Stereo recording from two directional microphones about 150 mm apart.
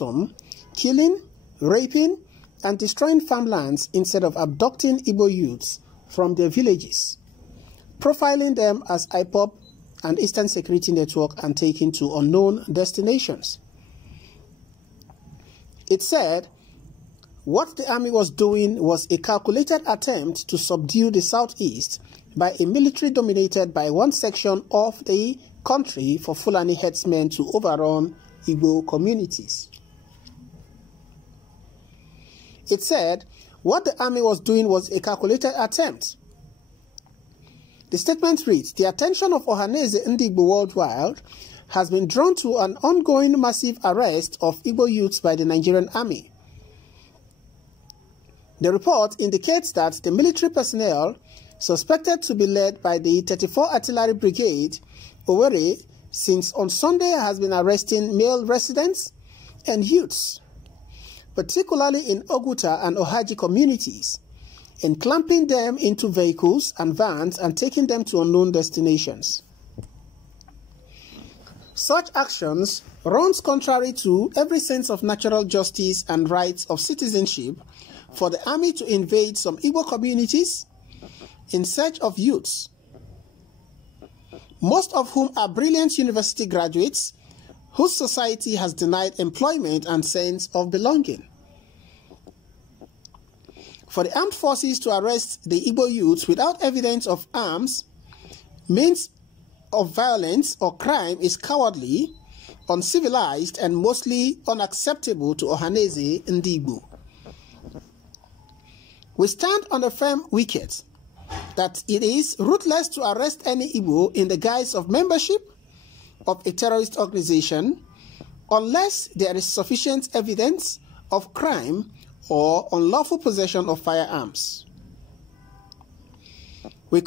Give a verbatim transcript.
custom, killing, raping, and destroying farmlands instead of abducting Igbo youths from their villages, profiling them as I P O B and Eastern Security Network, and taken to unknown destinations. It said what the army was doing was a calculated attempt to subdue the southeast by a military dominated by one section of the country for Fulani headsmen to overrun Igbo communities. It said what the army was doing was a calculated attempt. The statement reads, the attention of Ohaneze Ndigbo worldwide has been drawn to an ongoing massive arrest of Igbo youths by the Nigerian army. The report indicates that the military personnel suspected to be led by the thirty-fourth Artillery Brigade, Owerri, since on Sunday has been arresting male residents and youths, particularly in Oguta and Ohaji communities, and clamping them into vehicles and vans and taking them to unknown destinations. Such actions runs contrary to every sense of natural justice and rights of citizenship for the army to invade some Igbo communities in search of youths, most of whom are brilliant university graduates whose society has denied employment and sense of belonging. For the armed forces to arrest the Igbo youths without evidence of arms, means of violence or crime is cowardly, uncivilized, and mostly unacceptable to Ohaneze Ndigbo. We stand on a firm wicket that it is ruthless to arrest any Igbo in the guise of membership of a terrorist organization unless there is sufficient evidence of crime or unlawful possession of firearms. We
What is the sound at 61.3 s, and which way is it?
A woman's voice, 20° left (ahead or behind).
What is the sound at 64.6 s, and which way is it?
Speech, 25° left (ahead or behind).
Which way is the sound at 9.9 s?
25° left (ahead or behind).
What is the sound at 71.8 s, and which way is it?
Speech, 20° left (ahead or behind).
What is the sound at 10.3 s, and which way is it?
Speech, 20° left (ahead or behind).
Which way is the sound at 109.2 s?
25° left (ahead or behind).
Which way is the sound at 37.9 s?
20° left (ahead or behind).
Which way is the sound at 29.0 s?
30° left (ahead or behind).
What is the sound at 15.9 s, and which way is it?
Speech, 25° left (ahead or behind).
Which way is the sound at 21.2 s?
20° left (ahead or behind).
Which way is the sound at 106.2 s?
20° left (ahead or behind).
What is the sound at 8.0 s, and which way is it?
Speech, 20° left (ahead or behind).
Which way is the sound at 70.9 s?
20° left (ahead or behind).